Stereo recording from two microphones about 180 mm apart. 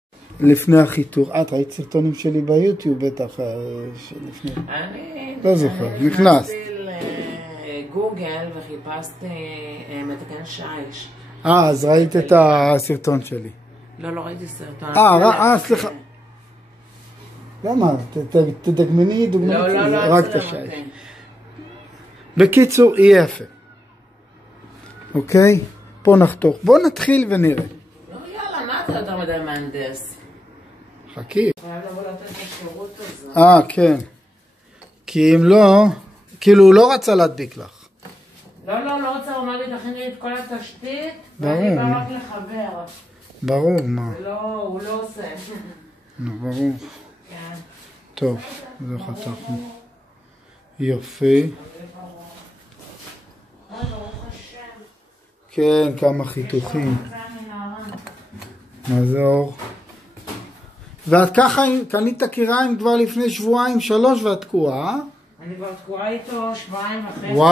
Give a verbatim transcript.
לפני החיתוך, את ראית סרטונים שלי ביוטיוב בטח, לפני... אני... לא זוכר, נכנסת. גוגל וחיפשתי מתקן שיש. אה, אז ראית את הסרטון שלי. לא, לא ראיתי סרטון. אה, סליחה. למה? תדגמני דוגמא. לא, לא, לא. רק את השיש. בקיצור, יהיה יפה. אוקיי? פה נחתוך. בוא נתחיל ונראה. לא, יאללה, מה אתה יותר מדי מהנדס? חכי. חייב לבוא לתת את השירות הזה. אה, כן. כי אם לא... כאילו הוא לא רצה להדביק לך. לא, לא, לא רוצה, הוא אמר לי תכין לי את כל התשתית, ואני בא רק לחבר. ברור, מה? הוא לא עושה. נו, ברור. טוב, זה חתכנו. יופי. כן, כמה חיתוכים. מה זה אור? ואת ככה קנית קיריים כבר לפני שבועיים, שלוש, ואת תקועה, אה? אני כבר תקועה איתו שבועיים וחצי.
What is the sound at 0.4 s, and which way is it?
Speech, 15° left (ahead or behind).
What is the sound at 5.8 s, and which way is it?
Speech, 5° left (ahead or behind).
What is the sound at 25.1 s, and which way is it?
Speech, 15° left (ahead or behind).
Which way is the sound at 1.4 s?
20° right (ahead or behind).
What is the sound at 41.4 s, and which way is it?
Speech, centre (ahead or behind).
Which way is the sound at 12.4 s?
5° right (ahead or behind).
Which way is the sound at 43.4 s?
Centre (ahead or behind).